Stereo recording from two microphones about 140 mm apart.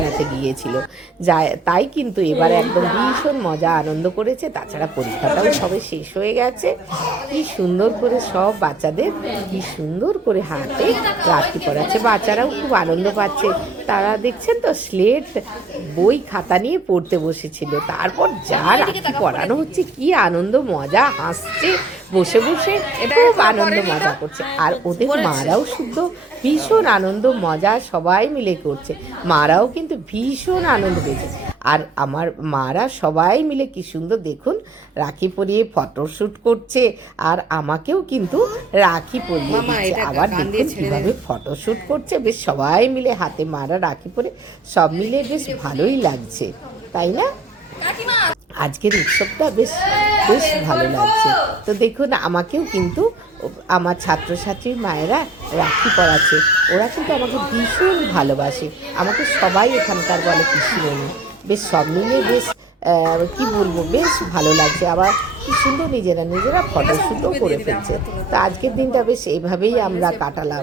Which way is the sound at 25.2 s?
5° left (ahead or behind).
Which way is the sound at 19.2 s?
5° right (ahead or behind).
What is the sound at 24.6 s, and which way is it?
A woman's voice, 5° right (ahead or behind).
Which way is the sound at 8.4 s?
15° right (ahead or behind).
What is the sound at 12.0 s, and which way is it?
Speech, 15° right (ahead or behind).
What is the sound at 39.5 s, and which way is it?
A woman's voice, 65° right (ahead or behind).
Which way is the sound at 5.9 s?
15° right (ahead or behind).